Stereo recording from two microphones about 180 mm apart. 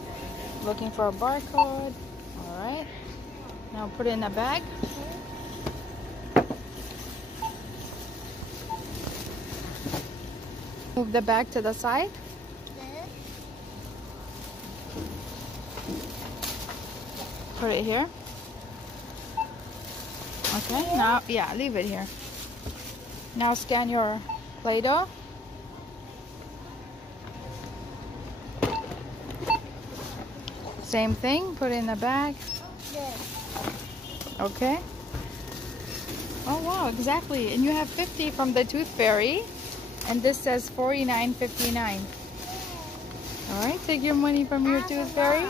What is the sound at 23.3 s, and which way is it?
A woman's voice, 25° left (ahead or behind).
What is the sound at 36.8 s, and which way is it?
Speech, 10° left (ahead or behind).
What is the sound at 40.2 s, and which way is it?
Speech, 15° left (ahead or behind).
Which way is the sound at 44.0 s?
10° right (ahead or behind).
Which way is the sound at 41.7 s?
10° left (ahead or behind).